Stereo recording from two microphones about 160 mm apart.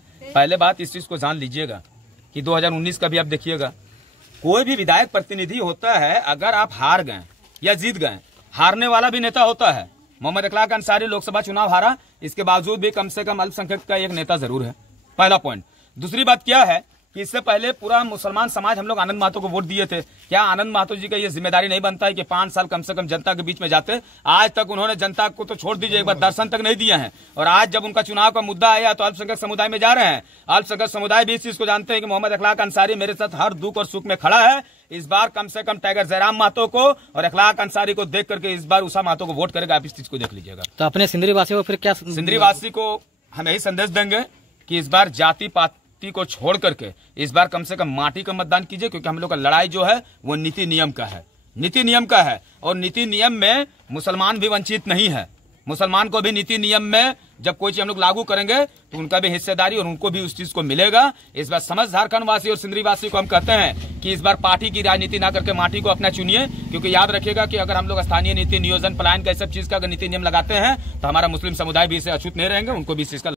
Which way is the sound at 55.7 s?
5° right (ahead or behind).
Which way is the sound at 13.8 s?
10° right (ahead or behind).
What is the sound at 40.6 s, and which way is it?
Speech, 40° right (ahead or behind).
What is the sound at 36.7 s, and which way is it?
A man's voice, 10° right (ahead or behind).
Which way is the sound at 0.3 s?
5° right (ahead or behind).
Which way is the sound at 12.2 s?
45° right (ahead or behind).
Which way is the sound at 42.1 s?
10° right (ahead or behind).